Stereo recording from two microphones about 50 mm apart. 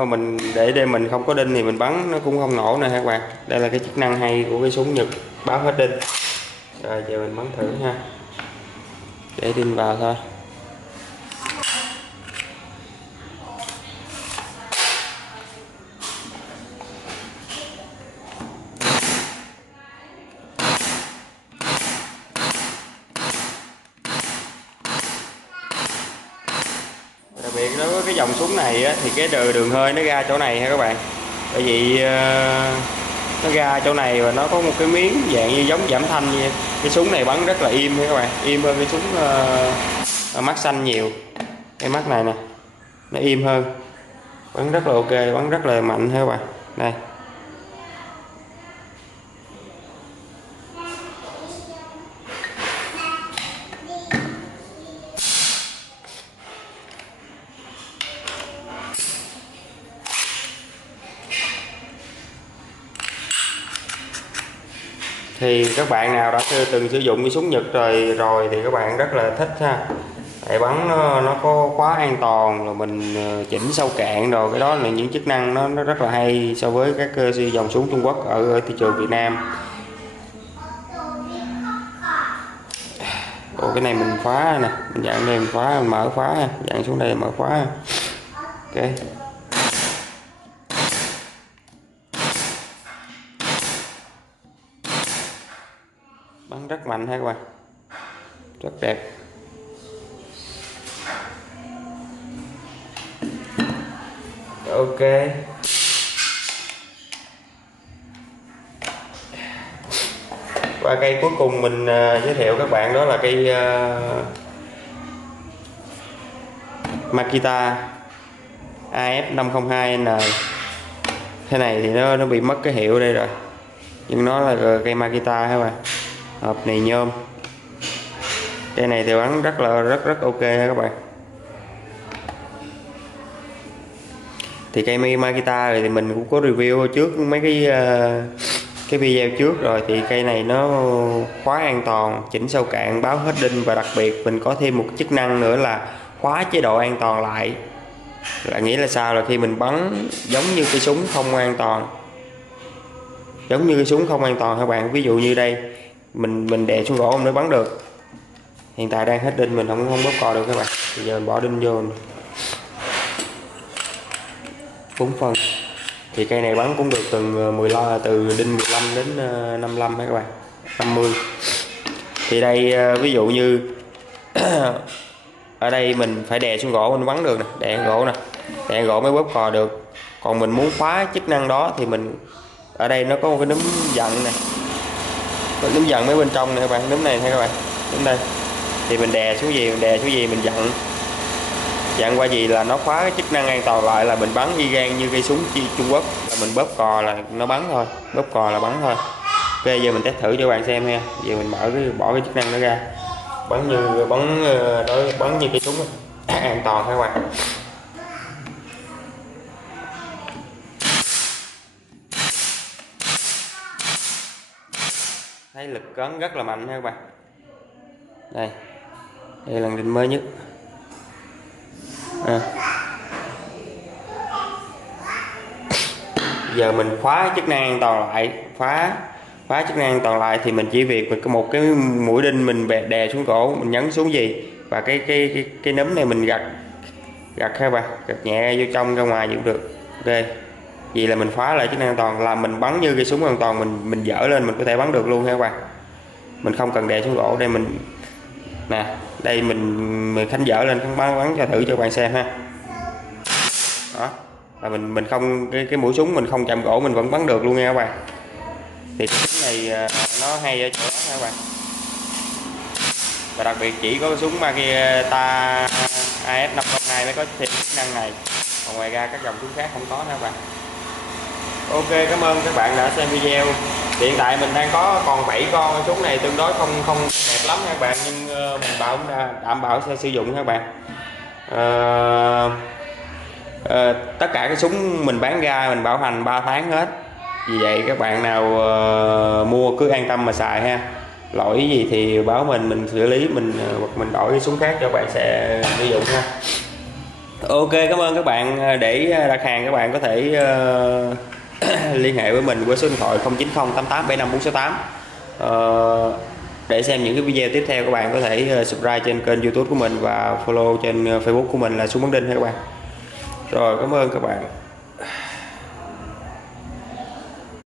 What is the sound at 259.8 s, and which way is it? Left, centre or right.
Rub, centre.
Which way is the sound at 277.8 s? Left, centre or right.
Left.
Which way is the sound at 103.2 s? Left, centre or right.
Centre.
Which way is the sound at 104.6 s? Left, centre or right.
Centre.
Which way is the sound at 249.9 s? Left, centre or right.
Centre.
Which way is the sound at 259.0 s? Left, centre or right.
Left.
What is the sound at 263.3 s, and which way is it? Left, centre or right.
A man's voice, left.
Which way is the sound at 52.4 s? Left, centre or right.
Left.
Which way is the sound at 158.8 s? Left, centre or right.
Left.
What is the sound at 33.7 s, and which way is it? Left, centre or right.
Speech, centre.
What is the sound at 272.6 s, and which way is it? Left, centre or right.
Speech, left.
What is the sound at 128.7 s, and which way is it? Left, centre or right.
Speech, left.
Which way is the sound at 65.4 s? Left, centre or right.
Centre.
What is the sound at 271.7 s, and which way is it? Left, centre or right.
A man's voice, left.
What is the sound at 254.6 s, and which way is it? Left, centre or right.
A man's voice, left.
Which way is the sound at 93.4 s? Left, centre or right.
Centre.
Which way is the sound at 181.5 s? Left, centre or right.
Centre.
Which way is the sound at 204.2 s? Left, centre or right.
Left.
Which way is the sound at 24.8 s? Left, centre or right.
Centre.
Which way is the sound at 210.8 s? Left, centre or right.
Centre.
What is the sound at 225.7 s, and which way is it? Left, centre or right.
Whip, centre.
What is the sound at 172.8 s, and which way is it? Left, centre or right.
A man's voice, centre.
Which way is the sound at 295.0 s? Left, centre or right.
Left.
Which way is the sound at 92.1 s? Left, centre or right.
Centre.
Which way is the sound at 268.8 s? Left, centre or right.
Centre.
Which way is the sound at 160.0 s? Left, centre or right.
Centre.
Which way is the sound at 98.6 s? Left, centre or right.
Left.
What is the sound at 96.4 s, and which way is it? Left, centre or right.
A man's voice, centre.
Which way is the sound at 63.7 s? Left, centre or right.
Centre.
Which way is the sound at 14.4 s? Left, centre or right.
Centre.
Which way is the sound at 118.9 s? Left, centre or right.
Centre.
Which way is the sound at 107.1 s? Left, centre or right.
Centre.